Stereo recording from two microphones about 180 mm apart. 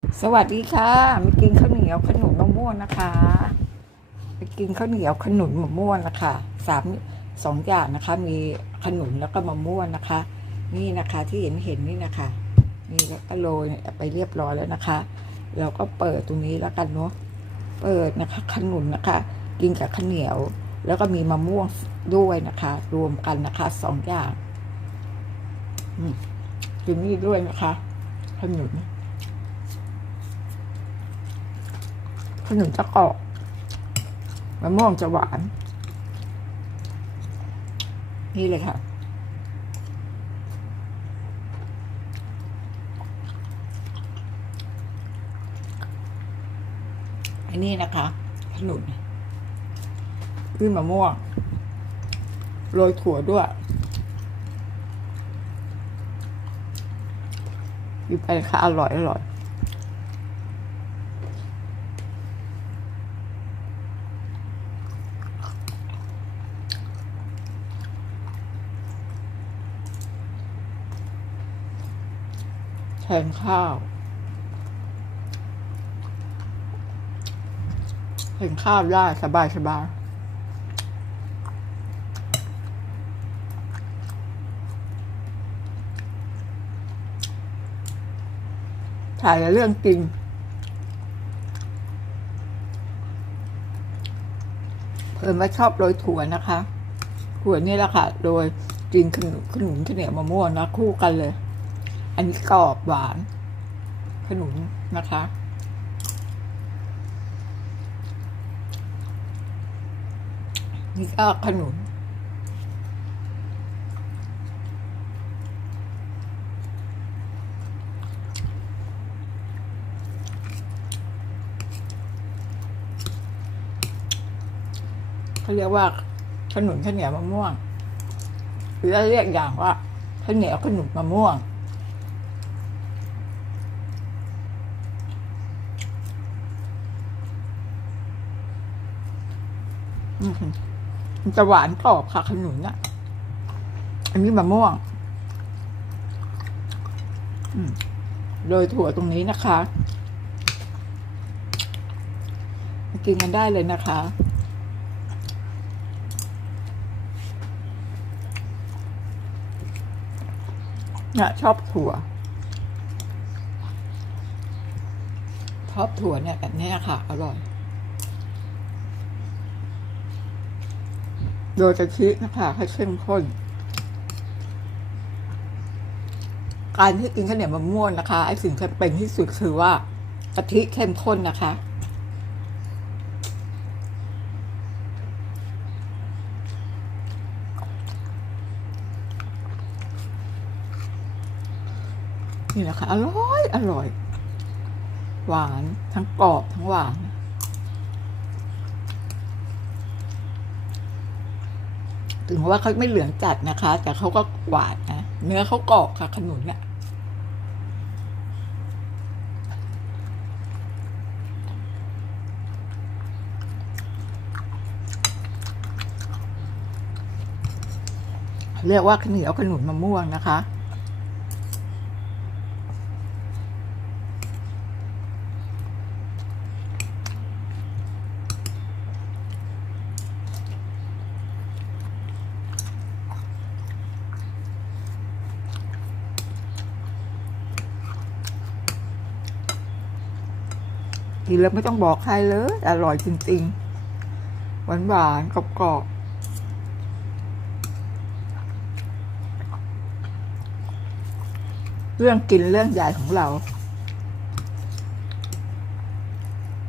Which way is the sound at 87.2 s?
25° right (ahead or behind).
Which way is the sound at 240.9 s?
10° right (ahead or behind).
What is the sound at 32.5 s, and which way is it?
Speech, 20° right (ahead or behind).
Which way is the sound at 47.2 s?
35° right (ahead or behind).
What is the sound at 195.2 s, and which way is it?
Speech, 25° right (ahead or behind).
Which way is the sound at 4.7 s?
15° right (ahead or behind).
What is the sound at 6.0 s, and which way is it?
Speech, 25° right (ahead or behind).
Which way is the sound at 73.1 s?
30° right (ahead or behind).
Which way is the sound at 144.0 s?
20° right (ahead or behind).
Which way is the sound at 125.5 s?
25° right (ahead or behind).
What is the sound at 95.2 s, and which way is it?
Speech, 20° right (ahead or behind).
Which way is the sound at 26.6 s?
25° right (ahead or behind).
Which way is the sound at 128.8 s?
25° right (ahead or behind).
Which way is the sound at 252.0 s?
15° right (ahead or behind).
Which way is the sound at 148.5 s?
25° right (ahead or behind).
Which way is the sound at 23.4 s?
30° right (ahead or behind).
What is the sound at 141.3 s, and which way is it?
A woman's voice, 25° right (ahead or behind).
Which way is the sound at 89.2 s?
20° right (ahead or behind).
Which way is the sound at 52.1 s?
30° right (ahead or behind).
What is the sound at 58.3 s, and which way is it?
A woman's voice, 25° right (ahead or behind).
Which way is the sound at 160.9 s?
20° right (ahead or behind).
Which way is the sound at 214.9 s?
15° right (ahead or behind).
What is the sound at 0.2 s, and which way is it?
Speech, 30° right (ahead or behind).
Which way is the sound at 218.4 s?
25° right (ahead or behind).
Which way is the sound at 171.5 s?
25° right (ahead or behind).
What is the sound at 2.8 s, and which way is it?
Speech, 5° right (ahead or behind).